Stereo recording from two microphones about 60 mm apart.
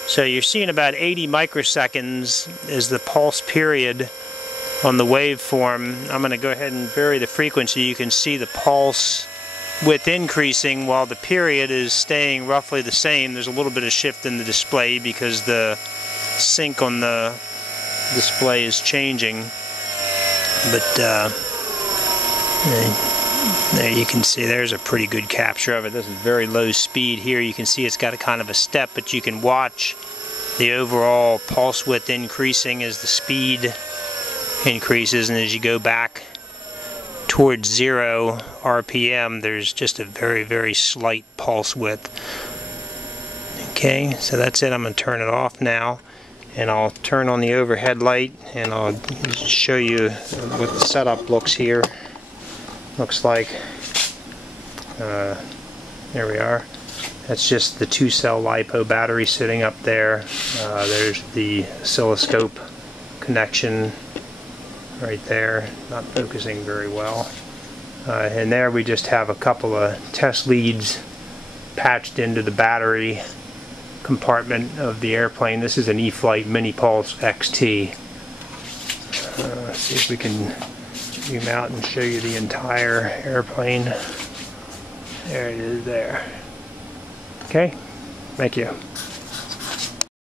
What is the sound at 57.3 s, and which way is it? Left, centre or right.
Speech, centre.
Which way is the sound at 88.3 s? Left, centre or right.
Centre.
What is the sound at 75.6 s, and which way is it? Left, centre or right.
Speech, centre.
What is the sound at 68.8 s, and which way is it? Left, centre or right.
Speech, centre.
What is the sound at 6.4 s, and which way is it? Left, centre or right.
Speech, centre.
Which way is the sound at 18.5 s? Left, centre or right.
Centre.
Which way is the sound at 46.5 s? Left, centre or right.
Centre.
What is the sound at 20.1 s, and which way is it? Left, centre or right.
Helicopter, right.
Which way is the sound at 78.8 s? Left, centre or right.
Centre.